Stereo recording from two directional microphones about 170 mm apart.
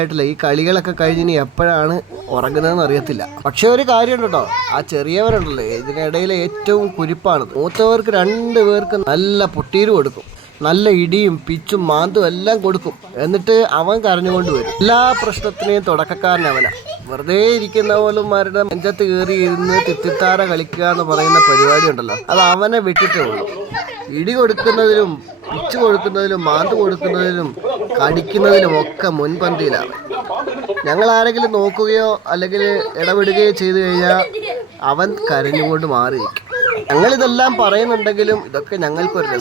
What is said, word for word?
ആയിട്ടില്ല. ഈ കളികളൊക്കെ കഴിഞ്ഞിനി എപ്പോഴാണ് ഉറങ്ങുന്നതെന്ന് അറിയത്തില്ല. പക്ഷെ ഒരു കാര്യമുണ്ട് കേട്ടോ, ആ ചെറിയവരുണ്ടല്ലോ ഇതിനിടയിൽ ഏറ്റവും കുരിപ്പാണ്. മൂത്തവർക്ക് രണ്ട് പേർക്ക് നല്ല പൊട്ടീര് കൊടുക്കും, നല്ല ഇടിയും പിച്ചും മാന്തും എല്ലാം കൊടുക്കും. എന്നിട്ട് അവൻ കരഞ്ഞുകൊണ്ട് വരും. എല്ലാ പ്രശ്നത്തിനെയും തുടക്കക്കാരൻ അവനാ. വെറുതെ ഇരിക്കുന്ന പോലുംമാരുടെ നെഞ്ചത്ത് കയറി ഇരുന്ന് തിത്തിത്താര കളിക്കുക എന്ന് പറയുന്ന പരിപാടി ഉണ്ടല്ലോ, അത് അവനെ വിട്ടിട്ടേ ഉള്ളൂ. ഇടി കൊടുക്കുന്നതിലും പിച്ചു കൊടുക്കുന്നതിലും മാന്ത് കൊടുക്കുന്നതിലും കടിക്കുന്നതിലും ഒക്കെ മുൻപന്തിയിലാണ്. ഞങ്ങൾ ആരെങ്കിലും നോക്കുകയോ അല്ലെങ്കിൽ ഇടപെടുകയോ ചെയ്തു കഴിഞ്ഞാൽ അവൻ കരഞ്ഞുകൊണ്ട് മാറിയിരിക്കും. ഞങ്ങളിതെല്ലാം പറയുന്നുണ്ടെങ്കിലും ഇതൊക്കെ ഞങ്ങൾക്കൊരു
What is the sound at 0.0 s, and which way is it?
Speech, 35° right (ahead or behind).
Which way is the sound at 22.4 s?
25° right (ahead or behind).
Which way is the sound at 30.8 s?
25° right (ahead or behind).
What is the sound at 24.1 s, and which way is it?
Speech, 25° right (ahead or behind).